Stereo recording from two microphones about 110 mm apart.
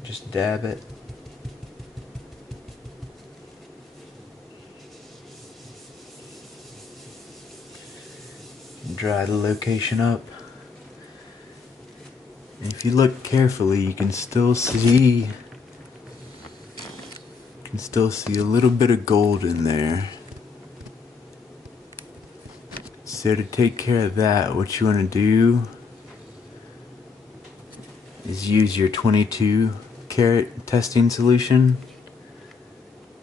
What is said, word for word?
Just dab it. Dry the location up. And if you look carefully, you can still see you can still see a little bit of gold in there. So to take care of that, what you want to do is use your twenty-two karat testing solution.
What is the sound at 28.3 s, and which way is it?
Speech, 40° left (ahead or behind).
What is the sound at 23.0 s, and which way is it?
Speech, 30° left (ahead or behind).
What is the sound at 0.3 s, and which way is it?
Speech, centre (ahead or behind).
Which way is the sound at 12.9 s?
30° left (ahead or behind).